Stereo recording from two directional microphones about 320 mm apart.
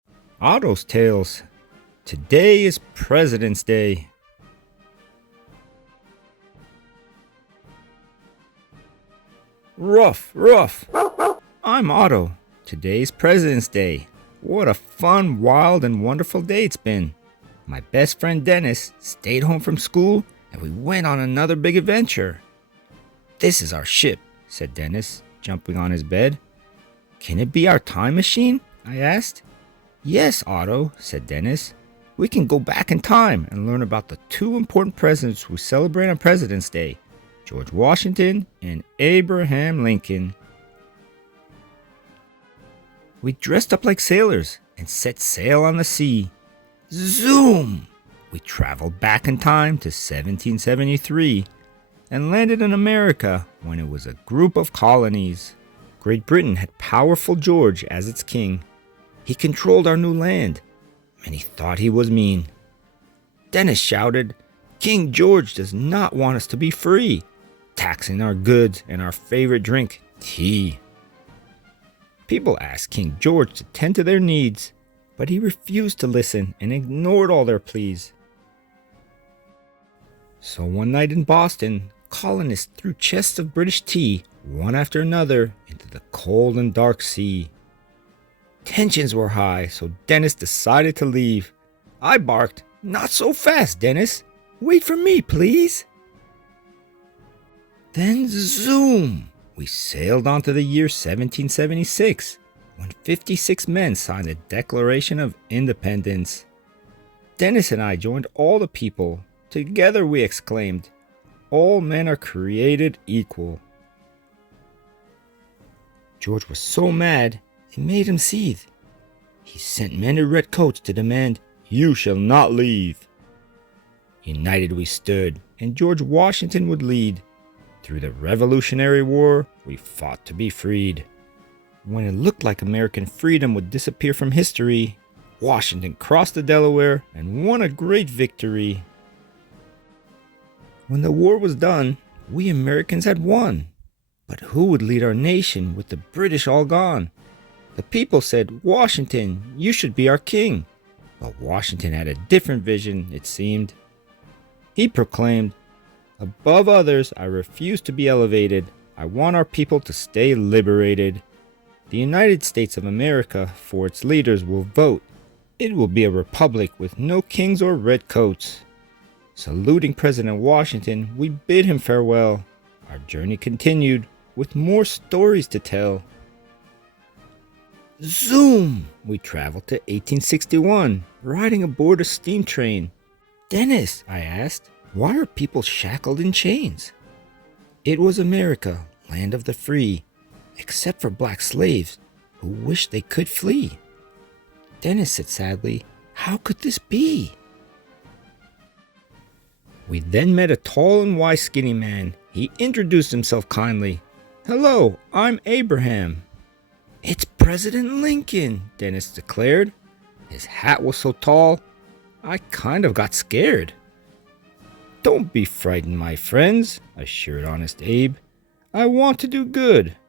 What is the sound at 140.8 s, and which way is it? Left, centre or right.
Speech, right.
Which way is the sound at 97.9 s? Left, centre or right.
Right.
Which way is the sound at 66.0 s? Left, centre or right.
Right.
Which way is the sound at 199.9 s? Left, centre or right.
Right.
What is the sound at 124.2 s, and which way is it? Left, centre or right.
Speech, right.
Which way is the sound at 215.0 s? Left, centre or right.
Right.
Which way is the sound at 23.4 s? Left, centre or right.
Right.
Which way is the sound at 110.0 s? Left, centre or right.
Right.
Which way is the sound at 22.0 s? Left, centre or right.
Right.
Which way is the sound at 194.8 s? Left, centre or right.
Right.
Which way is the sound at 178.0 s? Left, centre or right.
Right.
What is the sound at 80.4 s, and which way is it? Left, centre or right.
Speech, right.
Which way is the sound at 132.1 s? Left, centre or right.
Right.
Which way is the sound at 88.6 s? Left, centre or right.
Right.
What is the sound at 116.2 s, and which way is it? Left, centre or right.
Speech, right.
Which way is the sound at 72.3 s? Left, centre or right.
Right.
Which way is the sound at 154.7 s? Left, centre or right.
Right.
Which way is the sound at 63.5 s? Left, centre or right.
Right.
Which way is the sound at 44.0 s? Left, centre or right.
Right.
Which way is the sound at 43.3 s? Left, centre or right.
Right.